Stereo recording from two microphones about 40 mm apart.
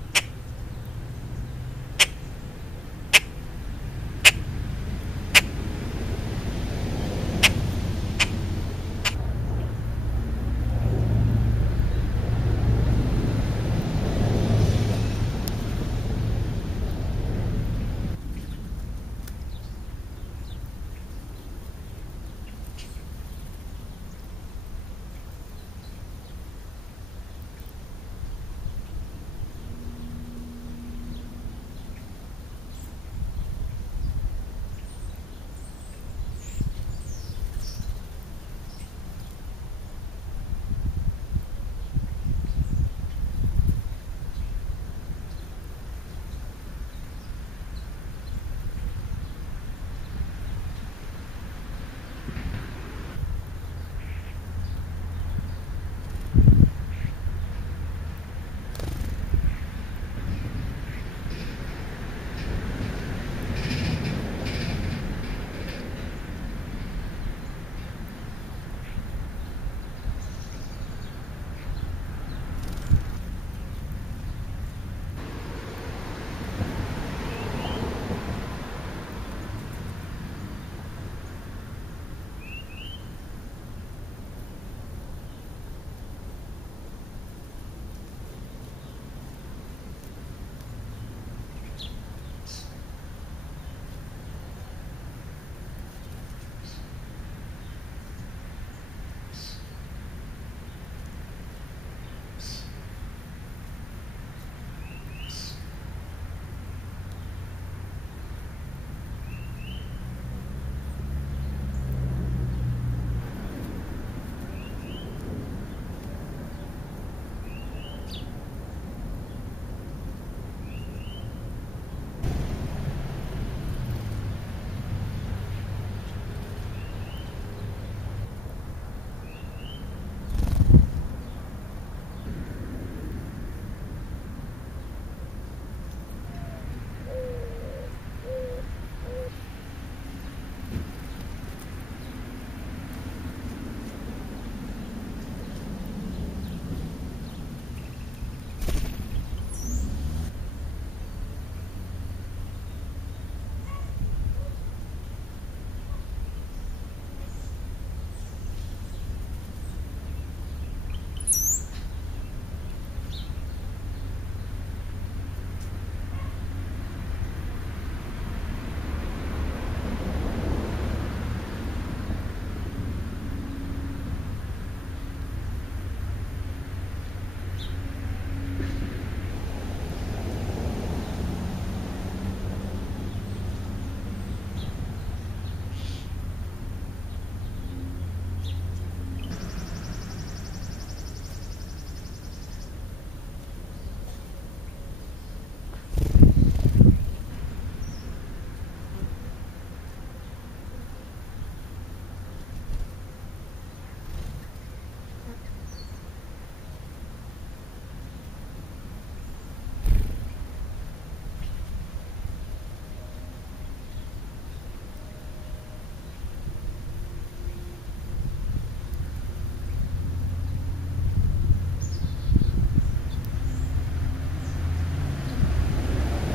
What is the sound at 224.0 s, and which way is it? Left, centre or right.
Vehicle, centre.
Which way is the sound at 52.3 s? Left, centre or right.
Centre.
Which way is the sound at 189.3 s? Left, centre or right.
Centre.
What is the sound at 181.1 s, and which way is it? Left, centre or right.
Vehicle, centre.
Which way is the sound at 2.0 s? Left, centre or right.
Centre.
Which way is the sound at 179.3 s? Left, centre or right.
Right.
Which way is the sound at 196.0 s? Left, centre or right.
Centre.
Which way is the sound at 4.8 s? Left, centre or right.
Right.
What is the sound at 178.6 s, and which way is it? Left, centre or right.
Vehicle, centre.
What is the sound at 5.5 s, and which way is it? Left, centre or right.
Vehicle, right.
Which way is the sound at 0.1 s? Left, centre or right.
Centre.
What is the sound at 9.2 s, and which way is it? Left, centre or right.
Vehicle, centre.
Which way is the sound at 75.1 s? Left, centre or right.
Centre.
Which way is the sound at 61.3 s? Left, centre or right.
Centre.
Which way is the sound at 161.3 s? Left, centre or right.
Centre.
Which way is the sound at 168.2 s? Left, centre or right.
Centre.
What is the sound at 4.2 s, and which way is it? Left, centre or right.
Vehicle, centre.